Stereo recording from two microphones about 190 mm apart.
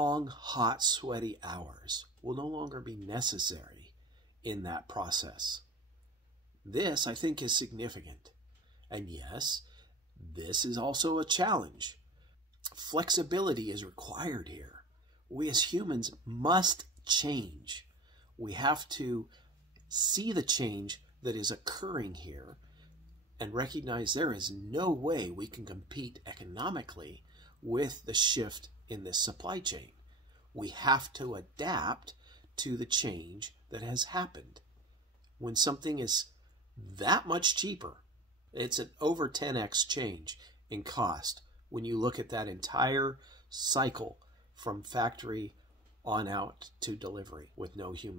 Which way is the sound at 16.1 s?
25° right (ahead or behind).